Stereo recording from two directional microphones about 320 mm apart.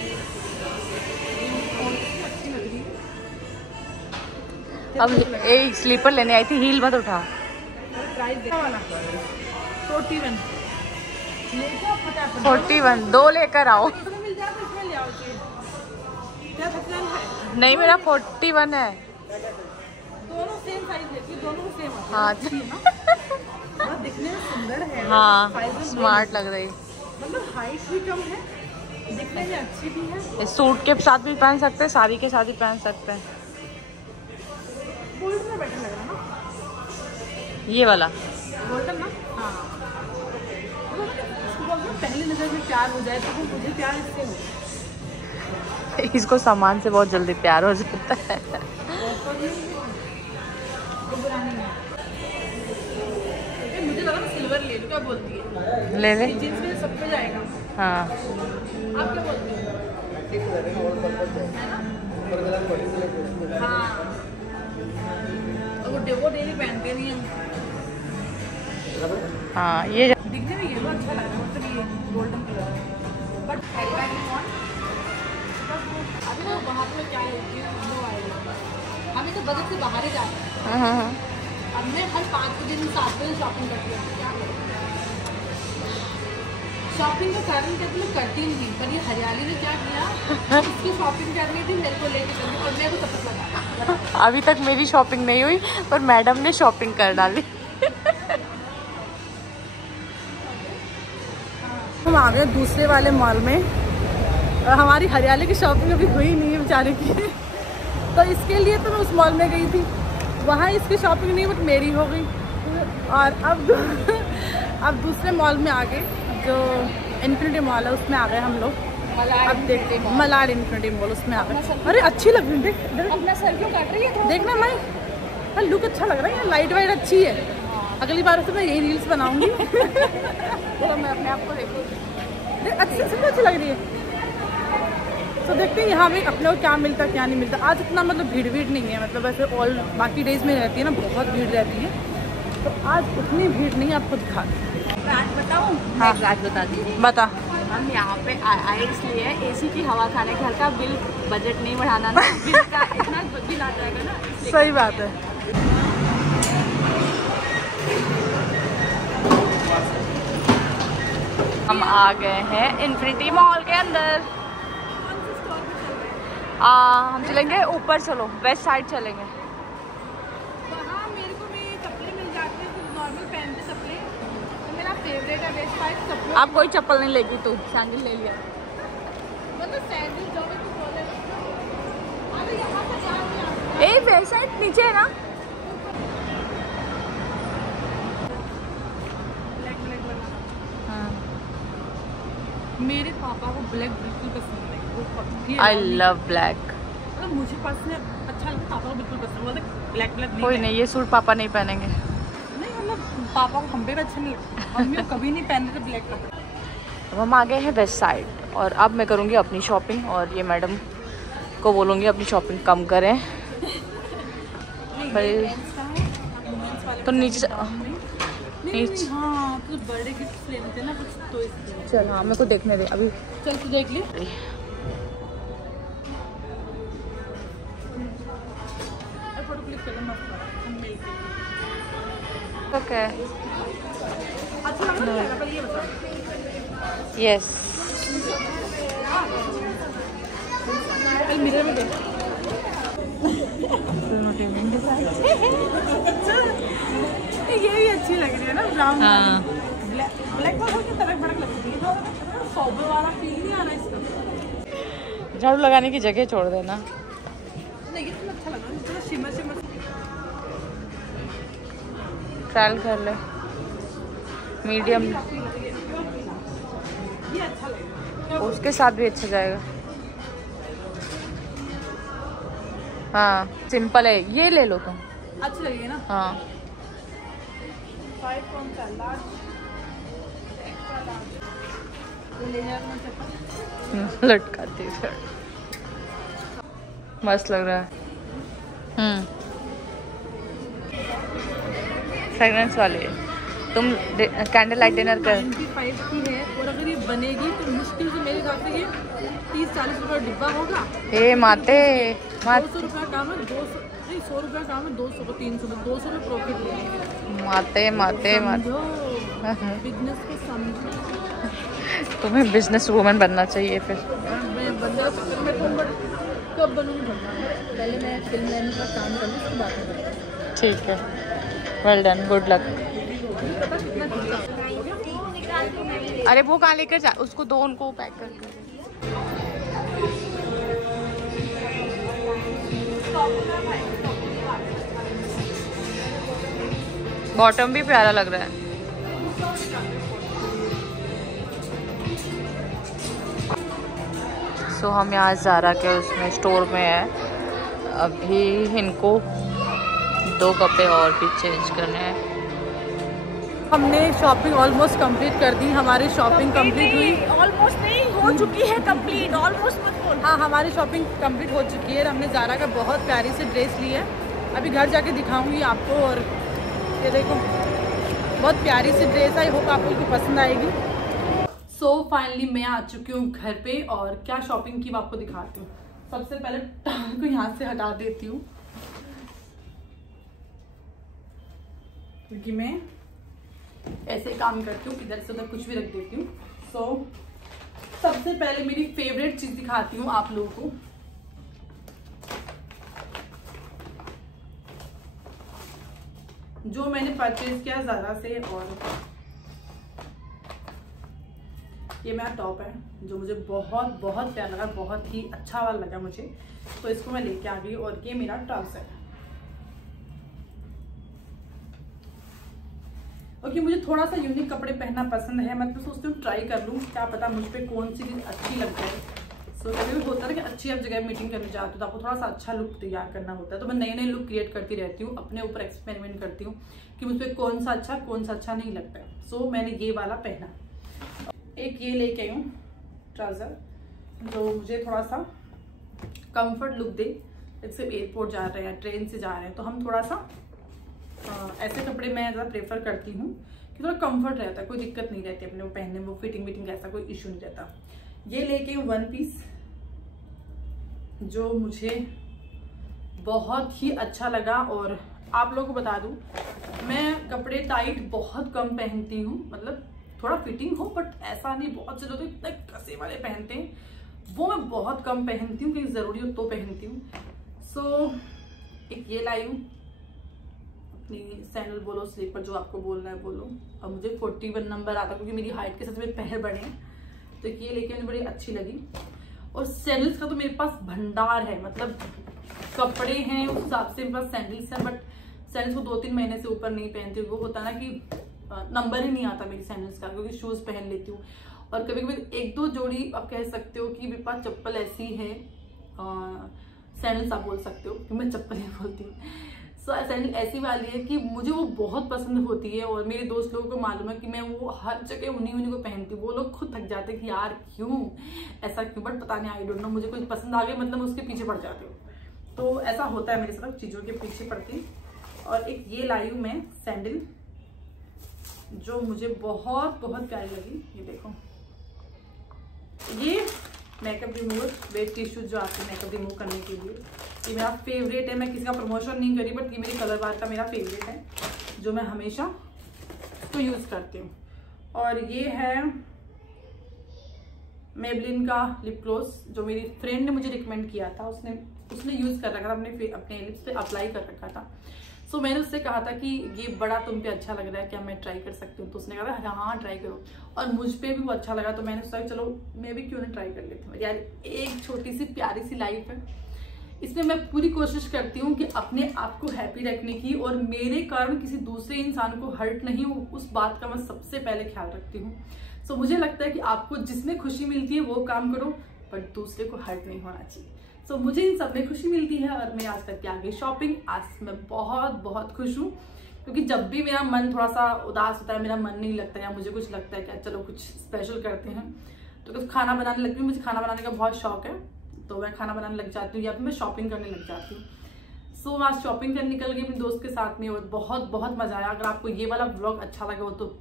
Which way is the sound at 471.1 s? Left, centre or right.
Centre.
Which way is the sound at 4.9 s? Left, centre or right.
Centre.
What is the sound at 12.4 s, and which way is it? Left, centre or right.
A woman's voice, centre.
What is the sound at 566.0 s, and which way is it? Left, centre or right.
A woman's voice, centre.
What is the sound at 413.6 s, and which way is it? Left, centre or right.
Speech, centre.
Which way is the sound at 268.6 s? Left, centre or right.
Centre.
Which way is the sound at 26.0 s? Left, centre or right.
Centre.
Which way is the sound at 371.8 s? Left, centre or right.
Centre.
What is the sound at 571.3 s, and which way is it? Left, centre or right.
A woman's voice, centre.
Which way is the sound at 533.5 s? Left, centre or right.
Centre.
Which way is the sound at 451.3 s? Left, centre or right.
Centre.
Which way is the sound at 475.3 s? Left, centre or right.
Centre.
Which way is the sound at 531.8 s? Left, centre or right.
Centre.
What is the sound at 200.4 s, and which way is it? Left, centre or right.
Speech, centre.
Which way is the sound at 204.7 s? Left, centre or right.
Centre.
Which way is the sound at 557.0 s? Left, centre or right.
Centre.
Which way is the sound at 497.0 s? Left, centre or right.
Centre.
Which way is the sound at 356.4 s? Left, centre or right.
Centre.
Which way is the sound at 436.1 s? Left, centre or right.
Centre.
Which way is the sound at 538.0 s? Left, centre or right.
Centre.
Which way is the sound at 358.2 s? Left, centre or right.
Centre.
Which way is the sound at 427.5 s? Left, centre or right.
Centre.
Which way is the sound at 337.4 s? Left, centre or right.
Centre.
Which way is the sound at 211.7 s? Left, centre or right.
Centre.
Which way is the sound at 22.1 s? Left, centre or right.
Centre.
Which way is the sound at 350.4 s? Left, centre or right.
Centre.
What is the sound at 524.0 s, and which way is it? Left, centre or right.
Speech, centre.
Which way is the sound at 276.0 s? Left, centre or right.
Centre.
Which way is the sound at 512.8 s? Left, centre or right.
Centre.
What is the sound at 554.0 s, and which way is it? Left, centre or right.
A woman's voice, centre.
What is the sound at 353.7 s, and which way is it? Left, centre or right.
Speech, centre.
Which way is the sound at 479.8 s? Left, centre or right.
Centre.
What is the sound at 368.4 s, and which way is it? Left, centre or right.
Speech, centre.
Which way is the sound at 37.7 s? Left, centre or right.
Left.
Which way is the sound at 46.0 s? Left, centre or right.
Centre.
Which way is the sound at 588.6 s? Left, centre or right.
Centre.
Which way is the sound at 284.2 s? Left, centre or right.
Centre.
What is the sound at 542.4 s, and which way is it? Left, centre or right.
Speech, centre.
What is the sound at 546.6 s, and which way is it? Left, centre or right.
A woman's voice, centre.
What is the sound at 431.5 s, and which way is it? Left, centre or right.
A woman's voice, centre.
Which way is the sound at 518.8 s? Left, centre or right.
Centre.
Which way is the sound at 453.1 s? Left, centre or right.
Centre.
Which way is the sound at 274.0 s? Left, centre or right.
Centre.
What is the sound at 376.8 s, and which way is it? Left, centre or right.
Speech, centre.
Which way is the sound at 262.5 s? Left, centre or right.
Centre.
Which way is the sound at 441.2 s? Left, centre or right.
Centre.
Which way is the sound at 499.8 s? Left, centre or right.
Centre.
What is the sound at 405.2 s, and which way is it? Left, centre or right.
Speech, centre.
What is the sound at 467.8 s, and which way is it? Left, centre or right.
Speech, centre.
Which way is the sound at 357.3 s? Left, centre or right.
Left.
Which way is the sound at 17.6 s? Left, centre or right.
Centre.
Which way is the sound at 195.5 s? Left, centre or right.
Centre.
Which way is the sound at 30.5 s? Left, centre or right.
Centre.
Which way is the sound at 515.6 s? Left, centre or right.
Centre.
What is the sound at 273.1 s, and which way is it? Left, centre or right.
A woman's voice, centre.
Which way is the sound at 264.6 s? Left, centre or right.
Centre.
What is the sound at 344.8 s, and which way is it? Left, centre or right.
Speech, centre.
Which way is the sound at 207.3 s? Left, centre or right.
Centre.